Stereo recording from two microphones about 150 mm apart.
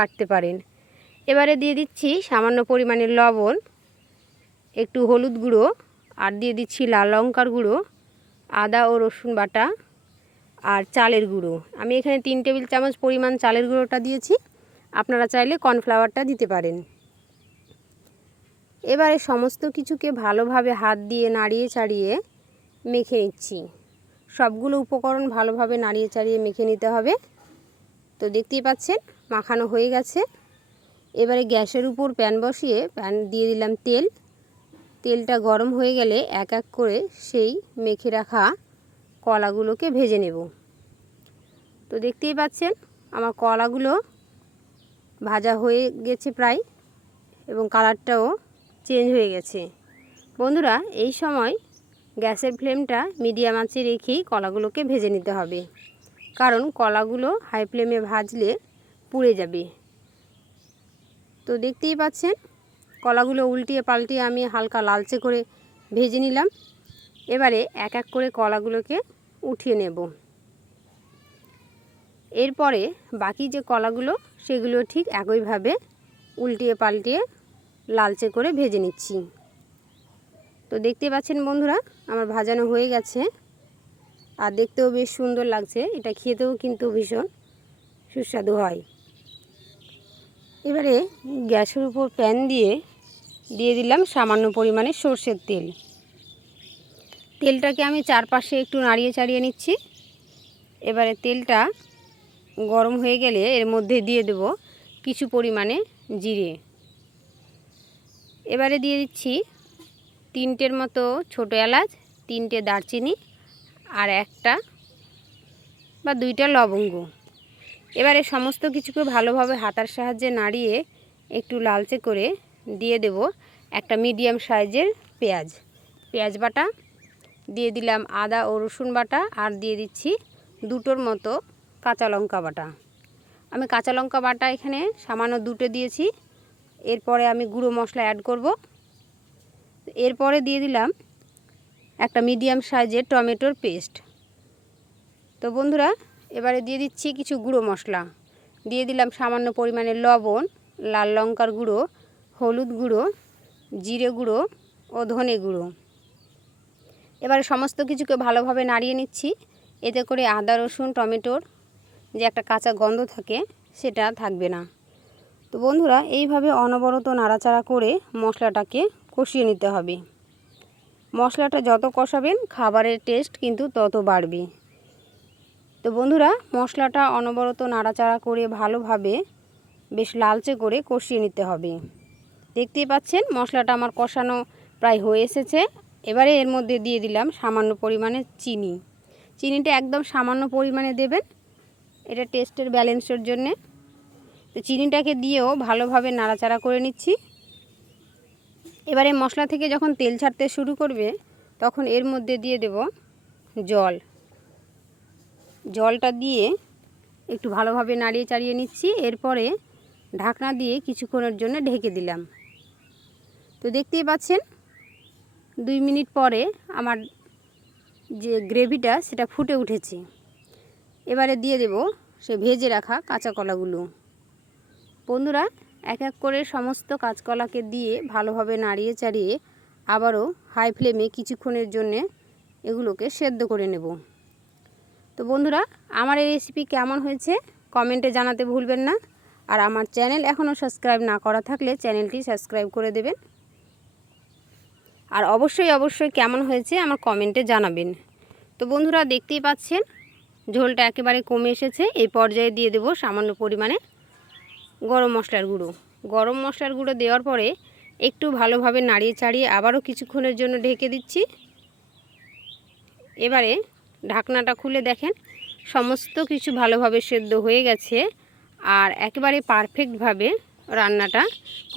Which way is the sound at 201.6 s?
20° right (ahead or behind).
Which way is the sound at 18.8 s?
15° right (ahead or behind).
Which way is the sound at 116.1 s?
Centre (ahead or behind).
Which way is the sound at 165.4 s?
25° right (ahead or behind).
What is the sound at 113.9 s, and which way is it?
A woman's voice, 5° right (ahead or behind).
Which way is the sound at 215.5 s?
10° right (ahead or behind).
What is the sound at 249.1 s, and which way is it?
Speech, centre (ahead or behind).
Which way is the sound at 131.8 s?
15° right (ahead or behind).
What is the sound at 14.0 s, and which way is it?
Speech, 20° right (ahead or behind).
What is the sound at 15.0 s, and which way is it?
Speech, 5° right (ahead or behind).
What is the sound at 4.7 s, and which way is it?
A woman's voice, centre (ahead or behind).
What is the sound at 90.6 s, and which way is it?
Speech, 20° right (ahead or behind).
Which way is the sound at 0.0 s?
10° right (ahead or behind).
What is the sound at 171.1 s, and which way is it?
Speech, 10° right (ahead or behind).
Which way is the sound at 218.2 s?
15° right (ahead or behind).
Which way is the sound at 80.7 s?
10° right (ahead or behind).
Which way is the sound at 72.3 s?
10° right (ahead or behind).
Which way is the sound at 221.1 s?
15° right (ahead or behind).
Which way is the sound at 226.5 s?
10° right (ahead or behind).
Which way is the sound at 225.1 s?
10° right (ahead or behind).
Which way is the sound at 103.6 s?
5° left (ahead or behind).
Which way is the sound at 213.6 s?
20° right (ahead or behind).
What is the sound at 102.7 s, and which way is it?
Speech, 20° right (ahead or behind).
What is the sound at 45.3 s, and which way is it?
A woman's voice, 20° right (ahead or behind).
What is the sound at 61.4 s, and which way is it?
A woman's voice, 20° right (ahead or behind).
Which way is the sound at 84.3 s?
25° right (ahead or behind).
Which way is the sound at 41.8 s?
10° right (ahead or behind).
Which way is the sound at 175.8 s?
5° right (ahead or behind).